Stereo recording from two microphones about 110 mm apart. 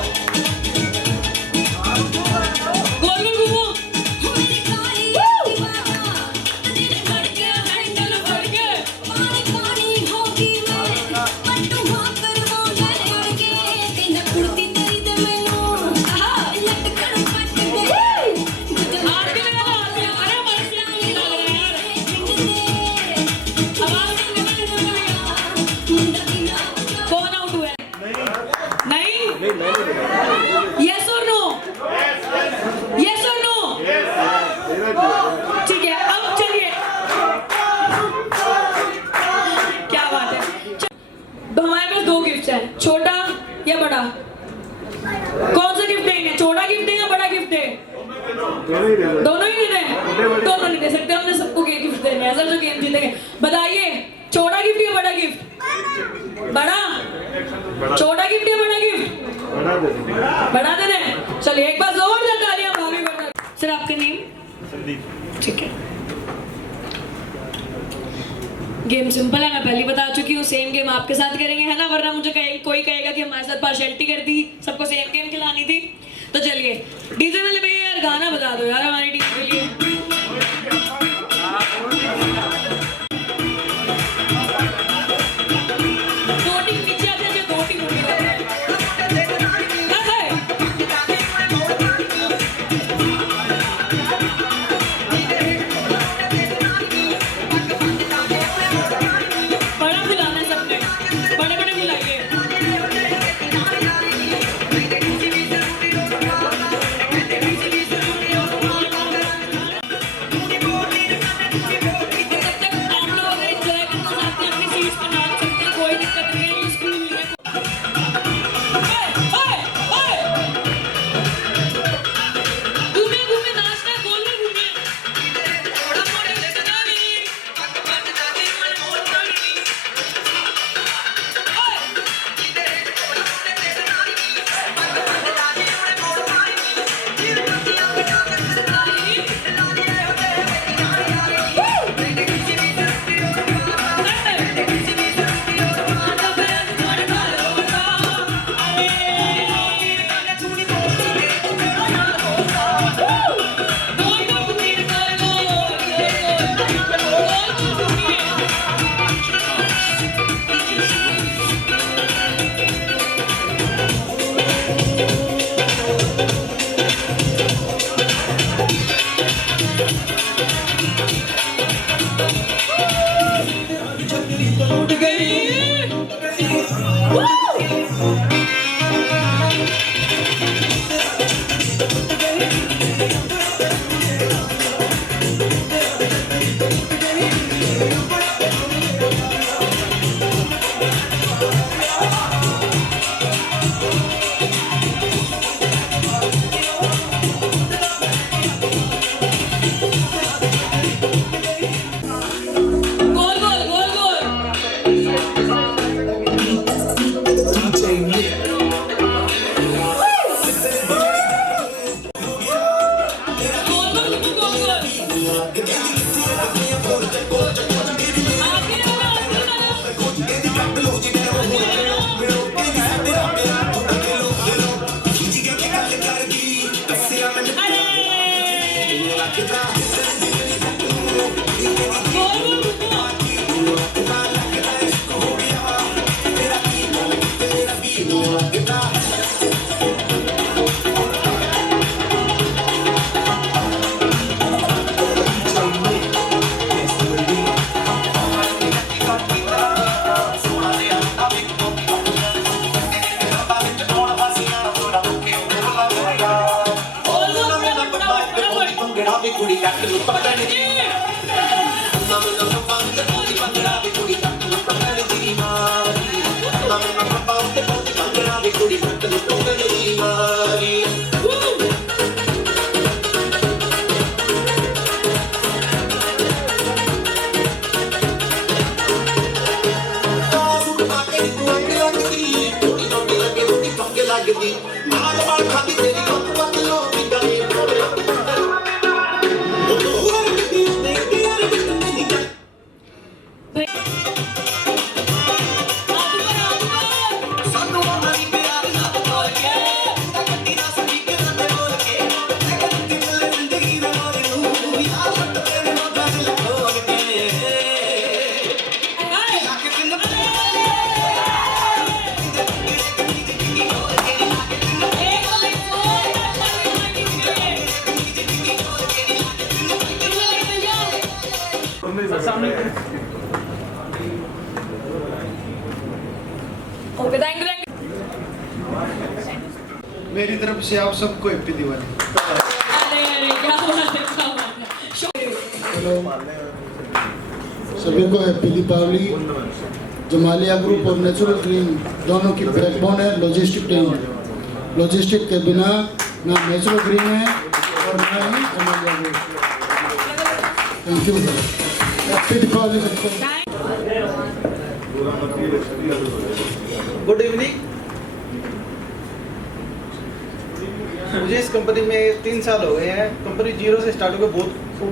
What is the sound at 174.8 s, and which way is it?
Music, 5° left (ahead or behind).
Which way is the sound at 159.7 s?
15° left (ahead or behind).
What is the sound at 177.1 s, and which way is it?
Music, 10° left (ahead or behind).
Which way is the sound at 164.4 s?
10° left (ahead or behind).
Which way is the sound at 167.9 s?
10° left (ahead or behind).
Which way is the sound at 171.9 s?
15° left (ahead or behind).